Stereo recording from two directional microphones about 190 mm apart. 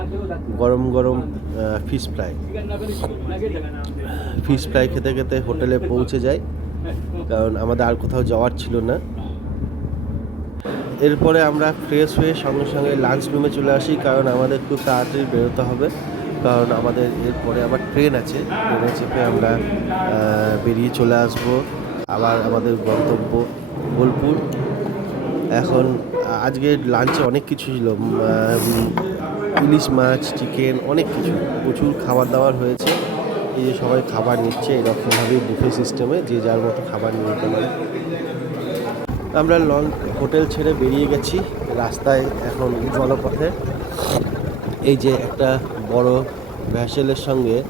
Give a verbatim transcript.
গরম গরম fish fry fish fry খেতে খেতে হোটেলে পৌঁছে যাই, কারণ আমাদের আর কোথাও যাওয়ার ছিল না। এরপরে আমরা ফ্রেশ হয়ে সঙ্গে সঙ্গে লাঞ্চ রুমে চলে আসি, কারণ আমাদের খুব তাড়াতাড়ি বেরোতে হবে, কারণ আমাদের এরপরে আবার ট্রেন আছে। ট্রেনে চেপে আমরা বেরিয়ে চলে আসব আবার আমাদের গন্তব্য বোলপুর। এখন আজকে লাঞ্চে অনেক কিছু ছিল, ইলিশ মাছ, চিকেন, অনেক কিছু, প্রচুর খাবার দাবার হয়েছে। এই যে সবাই খাবার নিচ্ছে এরকমভাবে বুফে সিস্টেমে, যে যার মতো খাবার নিয়ে নিতে পারে। আমরা লং হোটেল ছেড়ে বেরিয়ে গেছি রাস্তায়, এখন জলপথে। এই যে একটা বড় ভ্যাসেলের সঙ্গে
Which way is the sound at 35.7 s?
40° right (ahead or behind).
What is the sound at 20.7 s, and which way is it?
Speech, 55° right (ahead or behind).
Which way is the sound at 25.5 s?
45° right (ahead or behind).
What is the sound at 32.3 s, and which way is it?
Speech, 50° right (ahead or behind).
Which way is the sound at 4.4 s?
35° right (ahead or behind).